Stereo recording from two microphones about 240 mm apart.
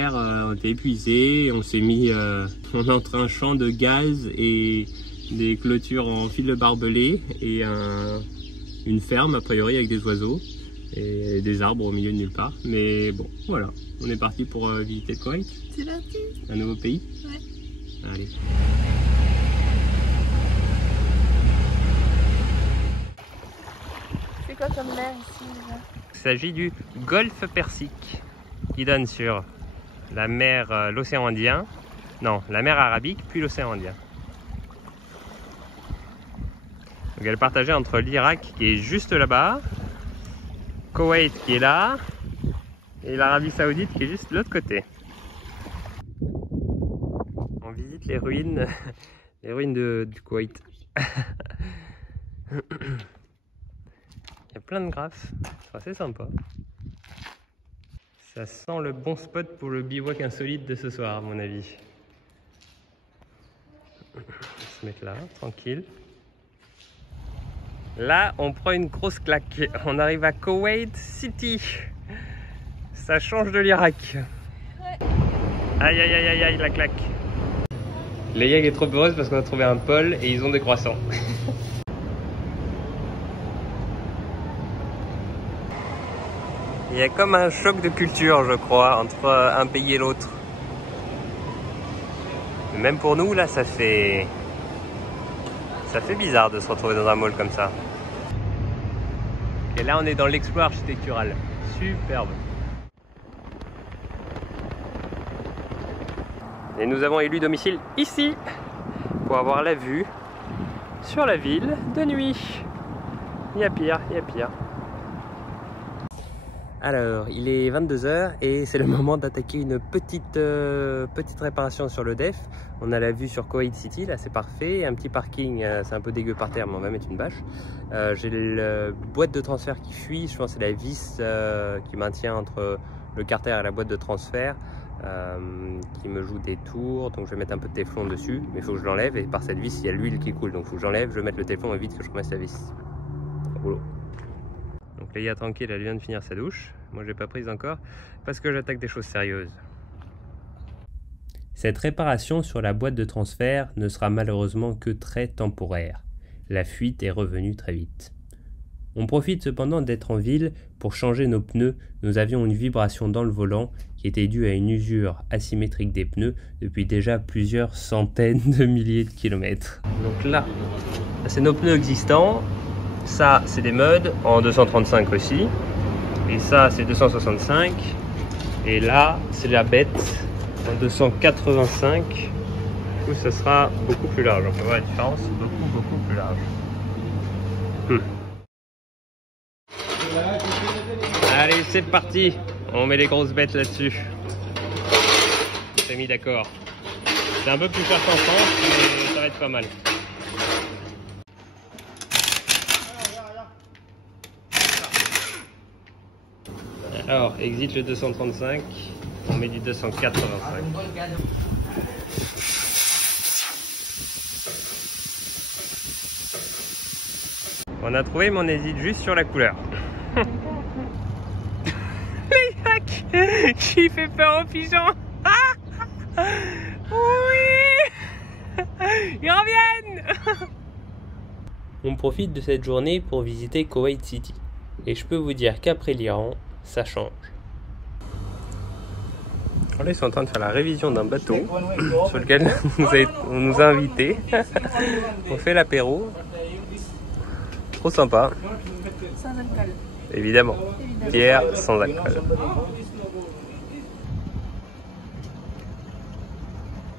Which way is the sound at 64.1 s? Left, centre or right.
Centre.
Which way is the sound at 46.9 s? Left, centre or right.
Centre.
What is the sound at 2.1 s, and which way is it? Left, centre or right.
Speech, left.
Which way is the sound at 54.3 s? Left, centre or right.
Centre.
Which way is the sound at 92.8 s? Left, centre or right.
Centre.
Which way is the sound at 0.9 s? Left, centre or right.
Centre.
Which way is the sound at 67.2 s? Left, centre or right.
Right.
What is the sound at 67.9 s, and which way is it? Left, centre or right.
Speech, centre.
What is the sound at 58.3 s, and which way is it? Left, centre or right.
Speech, centre.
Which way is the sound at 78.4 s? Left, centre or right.
Centre.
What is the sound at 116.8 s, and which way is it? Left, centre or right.
Speech, centre.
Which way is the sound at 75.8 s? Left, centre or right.
Centre.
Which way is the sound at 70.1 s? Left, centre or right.
Centre.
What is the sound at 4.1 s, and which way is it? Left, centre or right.
Speech, centre.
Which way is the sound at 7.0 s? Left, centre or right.
Left.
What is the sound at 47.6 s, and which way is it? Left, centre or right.
Speech, centre.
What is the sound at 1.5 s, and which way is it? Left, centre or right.
Speech, left.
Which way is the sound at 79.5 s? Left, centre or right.
Centre.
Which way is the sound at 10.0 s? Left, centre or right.
Left.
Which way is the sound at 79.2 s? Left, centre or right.
Centre.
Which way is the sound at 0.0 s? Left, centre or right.
Left.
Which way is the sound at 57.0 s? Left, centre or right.
Centre.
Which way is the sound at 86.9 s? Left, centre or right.
Centre.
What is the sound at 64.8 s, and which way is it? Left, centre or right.
Speech, centre.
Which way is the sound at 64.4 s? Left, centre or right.
Centre.